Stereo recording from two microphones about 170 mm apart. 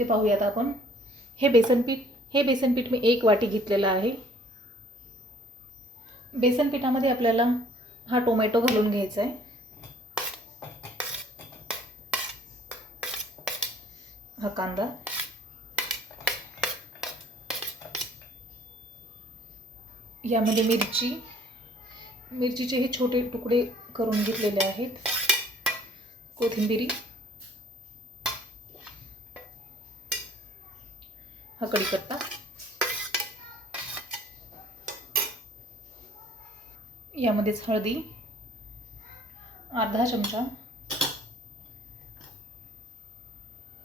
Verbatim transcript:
पाहूयात आपण. हे बेसनपीठ हे बेसनपीठ मी एक वाटी घेतलेलं आहे. बेसनपीठामध्ये आपल्याला हा टोमॅटो घालून घ्यायचा आहे. हा कांदा, यामध्ये मिरची मिरचीचे हे छोटे तुकडे करून घेतलेले आहेत. कोथिंबीर, हा कढीपत्ता, यामध्येच हळदी अर्धा चमचा,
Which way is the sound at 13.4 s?
15° left (ahead or behind).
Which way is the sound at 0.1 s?
50° right (ahead or behind).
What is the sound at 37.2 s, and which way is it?
Dishes, 35° right (ahead or behind).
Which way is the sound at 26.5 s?
30° right (ahead or behind).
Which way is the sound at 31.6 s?
25° right (ahead or behind).